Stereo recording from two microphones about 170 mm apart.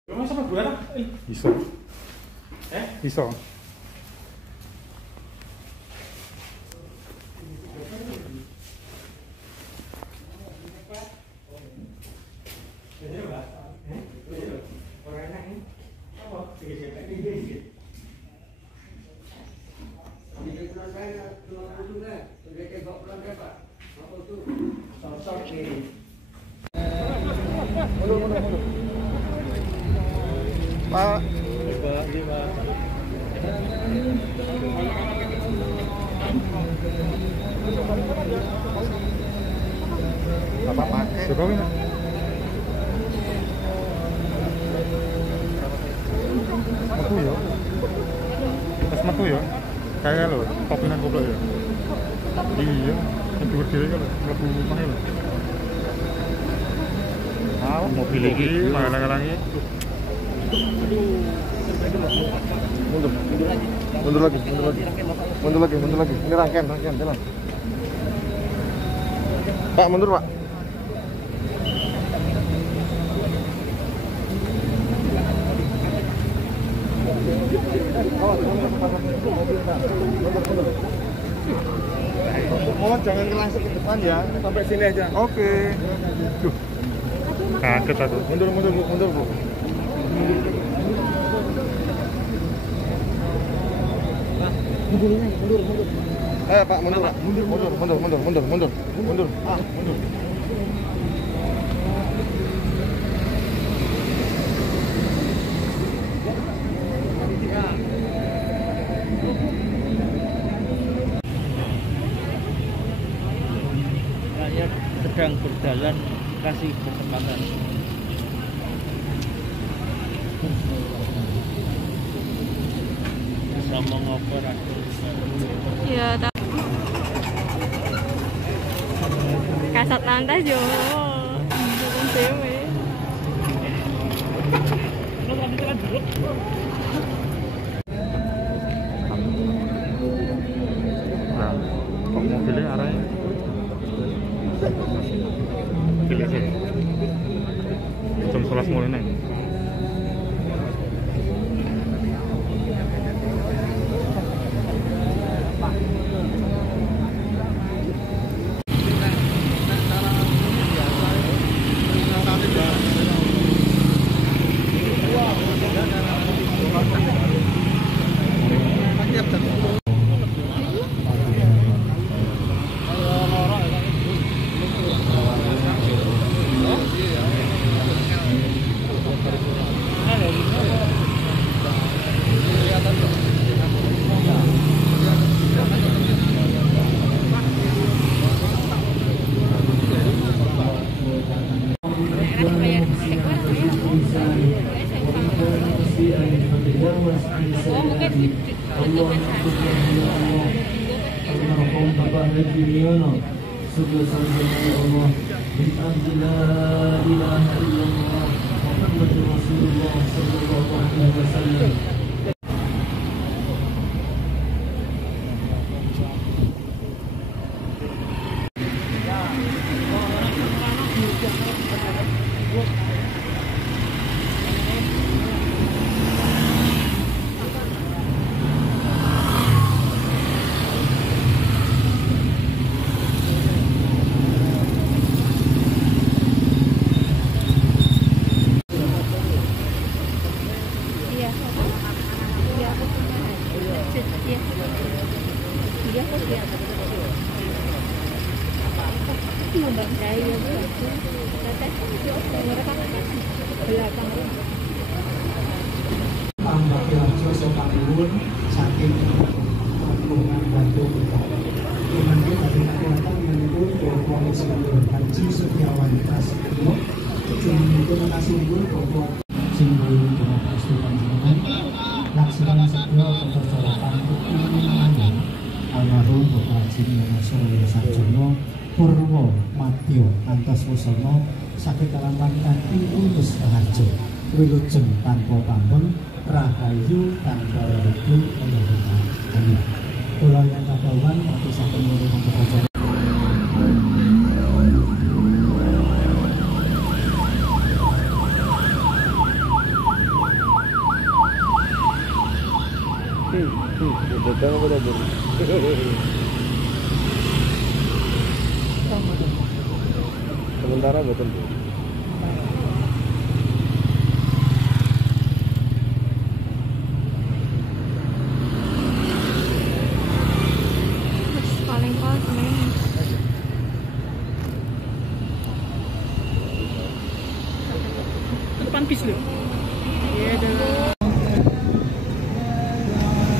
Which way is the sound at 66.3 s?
15° right (ahead or behind).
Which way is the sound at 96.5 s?
75° left (ahead or behind).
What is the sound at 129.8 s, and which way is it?
Speech, 30° right (ahead or behind).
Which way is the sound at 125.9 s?
5° right (ahead or behind).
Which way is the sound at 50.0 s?
10° left (ahead or behind).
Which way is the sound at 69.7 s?
60° left (ahead or behind).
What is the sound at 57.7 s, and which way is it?
Speech, centre (ahead or behind).